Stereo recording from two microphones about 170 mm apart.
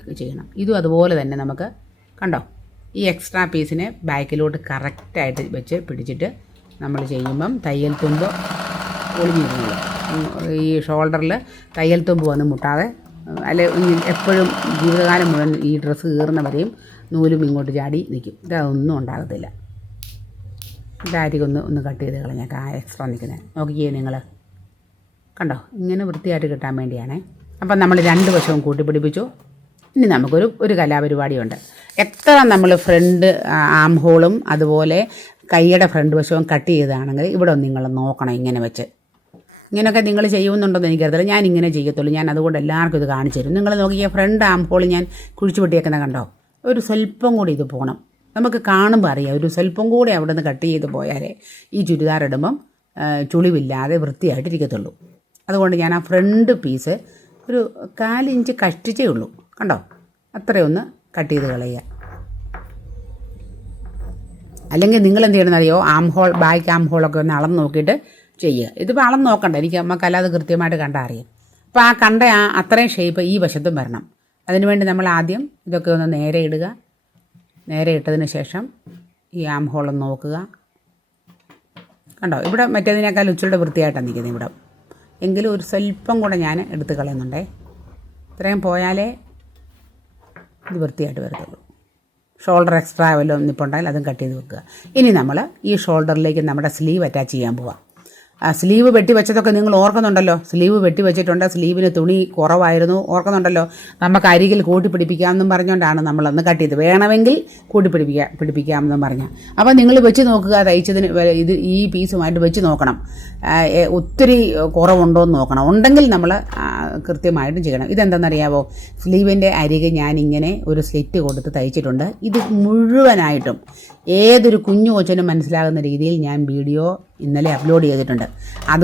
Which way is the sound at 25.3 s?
5° left (ahead or behind).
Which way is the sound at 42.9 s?
10° right (ahead or behind).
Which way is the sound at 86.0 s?
15° right (ahead or behind).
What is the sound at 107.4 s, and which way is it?
Speech, 15° right (ahead or behind).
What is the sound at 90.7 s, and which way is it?
Speech, 15° right (ahead or behind).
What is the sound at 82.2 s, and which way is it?
A man's voice, 10° right (ahead or behind).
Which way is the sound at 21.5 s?
10° left (ahead or behind).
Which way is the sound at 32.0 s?
Centre (ahead or behind).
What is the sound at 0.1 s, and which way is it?
Speech, centre (ahead or behind).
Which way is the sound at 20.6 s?
10° left (ahead or behind).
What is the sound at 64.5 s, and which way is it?
A man's voice, 15° right (ahead or behind).